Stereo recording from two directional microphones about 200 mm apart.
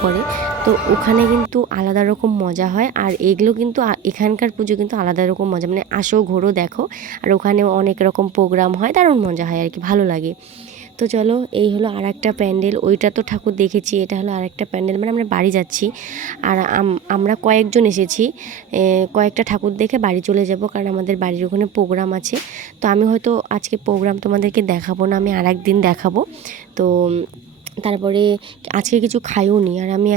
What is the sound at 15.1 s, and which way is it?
Speech, 35° right (ahead or behind).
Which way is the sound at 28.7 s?
35° right (ahead or behind).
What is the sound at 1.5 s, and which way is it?
Speech, 45° right (ahead or behind).